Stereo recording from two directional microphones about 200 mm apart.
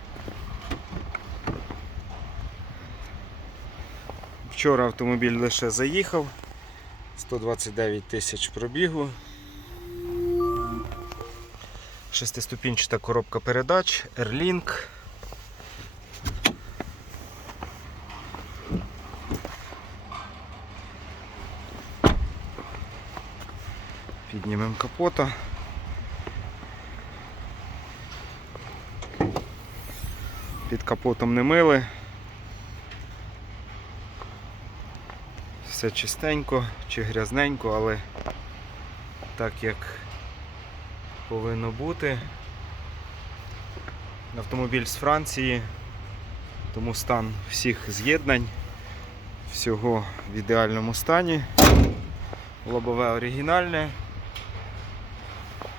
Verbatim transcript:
Вчора автомобіль лише заїхав, сто двадцять дев'ять тисяч пробігу, шестиступінчата коробка передач, Airlink. Піднімемо капота. Під капотом не мили. Все чистенько чи грязненько, але так як повинно бути. Автомобіль з Франції, тому стан всіх з'єднань, всього в ідеальному стані. Лобове оригінальне.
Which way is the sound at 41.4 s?
5° right (ahead or behind).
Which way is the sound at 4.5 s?
5° left (ahead or behind).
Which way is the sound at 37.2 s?
5° left (ahead or behind).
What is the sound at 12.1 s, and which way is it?
Speech, 15° left (ahead or behind).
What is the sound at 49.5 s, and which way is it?
Speech, 10° left (ahead or behind).